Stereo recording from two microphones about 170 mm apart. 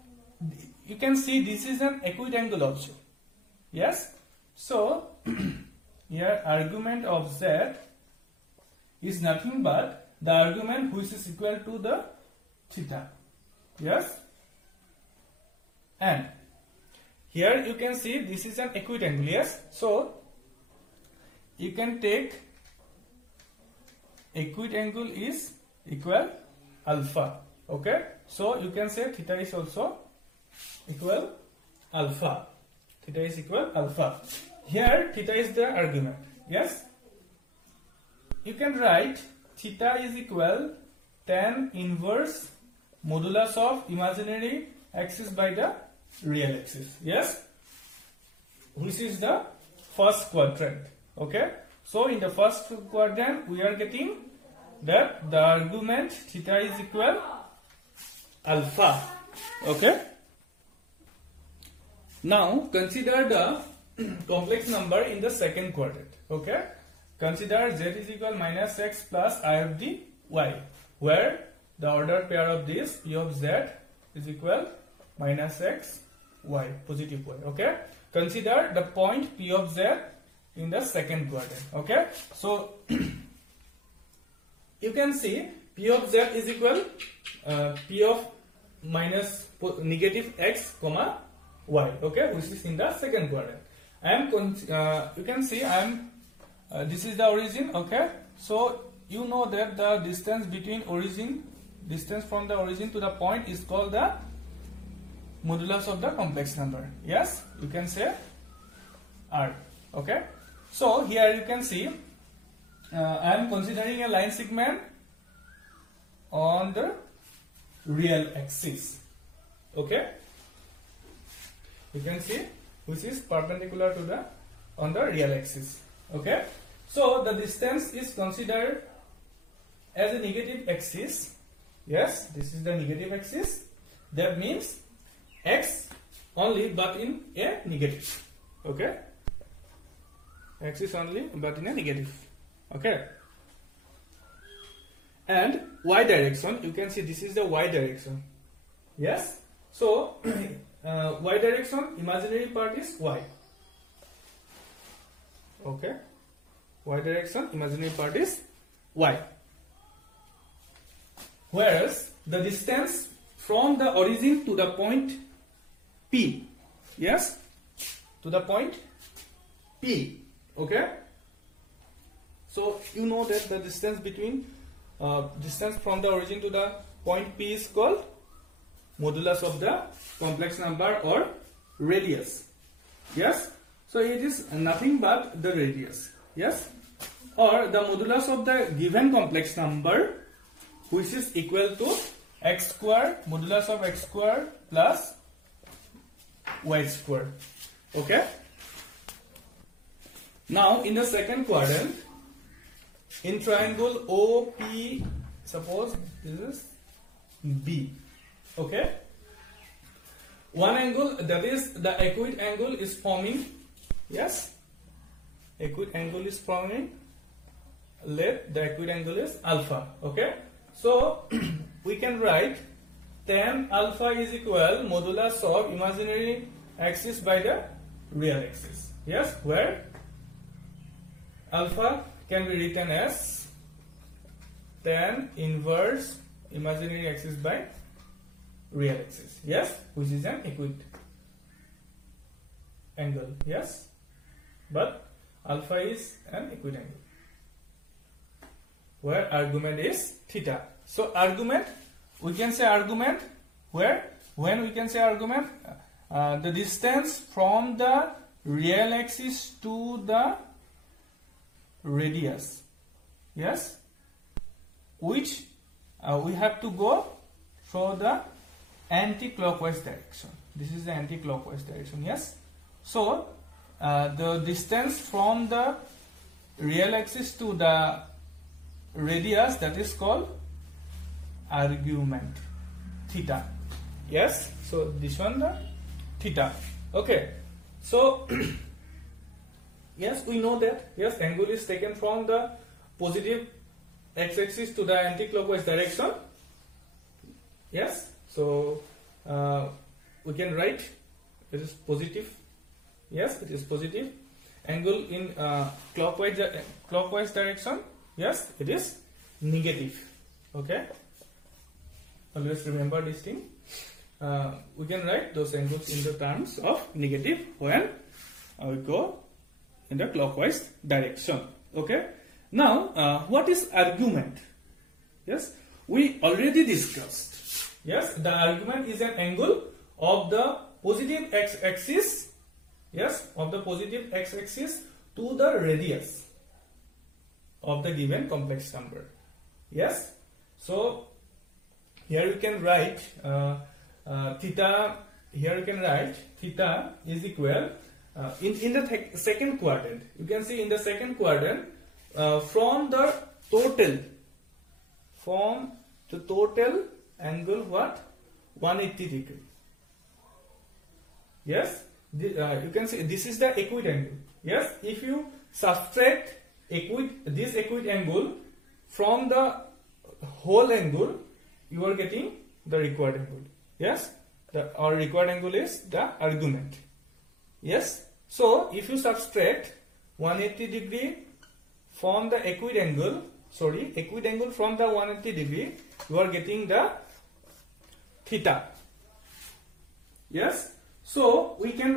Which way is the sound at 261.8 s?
30° right (ahead or behind).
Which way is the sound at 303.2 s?
65° right (ahead or behind).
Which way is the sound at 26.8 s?
40° right (ahead or behind).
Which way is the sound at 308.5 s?
50° right (ahead or behind).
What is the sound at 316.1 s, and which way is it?
Speech, 65° right (ahead or behind).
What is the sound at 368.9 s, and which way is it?
Speech, 50° right (ahead or behind).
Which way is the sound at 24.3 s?
30° right (ahead or behind).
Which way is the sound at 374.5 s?
45° right (ahead or behind).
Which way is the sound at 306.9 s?
25° right (ahead or behind).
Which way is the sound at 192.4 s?
35° right (ahead or behind).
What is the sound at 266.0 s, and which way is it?
Speech, 30° right (ahead or behind).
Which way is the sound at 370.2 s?
50° right (ahead or behind).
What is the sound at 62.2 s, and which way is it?
Speech, 50° right (ahead or behind).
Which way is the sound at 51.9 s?
45° right (ahead or behind).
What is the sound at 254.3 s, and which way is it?
Speech, 30° right (ahead or behind).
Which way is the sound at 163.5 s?
70° right (ahead or behind).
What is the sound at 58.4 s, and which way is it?
Speech, 60° right (ahead or behind).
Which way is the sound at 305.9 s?
50° right (ahead or behind).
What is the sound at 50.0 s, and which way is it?
Speech, 45° right (ahead or behind).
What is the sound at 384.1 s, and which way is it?
Speech, 45° right (ahead or behind).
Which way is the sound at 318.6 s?
45° right (ahead or behind).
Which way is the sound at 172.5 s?
60° right (ahead or behind).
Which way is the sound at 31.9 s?
30° right (ahead or behind).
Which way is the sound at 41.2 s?
40° right (ahead or behind).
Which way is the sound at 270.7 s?
25° right (ahead or behind).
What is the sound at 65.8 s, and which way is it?
Speech, 45° right (ahead or behind).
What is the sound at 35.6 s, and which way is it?
Speech, 50° right (ahead or behind).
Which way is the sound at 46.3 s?
30° right (ahead or behind).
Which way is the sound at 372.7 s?
50° right (ahead or behind).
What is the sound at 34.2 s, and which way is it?
Speech, 25° right (ahead or behind).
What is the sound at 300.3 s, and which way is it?
Speech, 65° right (ahead or behind).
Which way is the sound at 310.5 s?
40° right (ahead or behind).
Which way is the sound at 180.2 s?
65° right (ahead or behind).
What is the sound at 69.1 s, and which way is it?
Speech, 40° right (ahead or behind).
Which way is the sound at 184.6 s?
65° right (ahead or behind).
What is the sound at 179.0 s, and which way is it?
Speech, 45° right (ahead or behind).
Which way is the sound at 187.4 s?
65° right (ahead or behind).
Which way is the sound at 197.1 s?
45° right (ahead or behind).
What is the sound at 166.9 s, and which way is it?
Speech, 60° right (ahead or behind).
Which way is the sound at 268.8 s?
25° right (ahead or behind).